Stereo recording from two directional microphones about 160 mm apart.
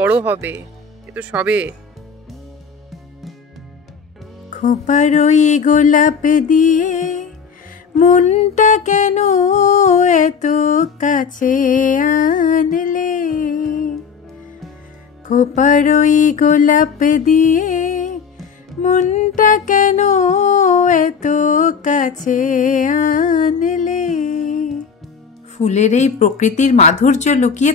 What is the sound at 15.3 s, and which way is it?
Music, 50° left (ahead or behind).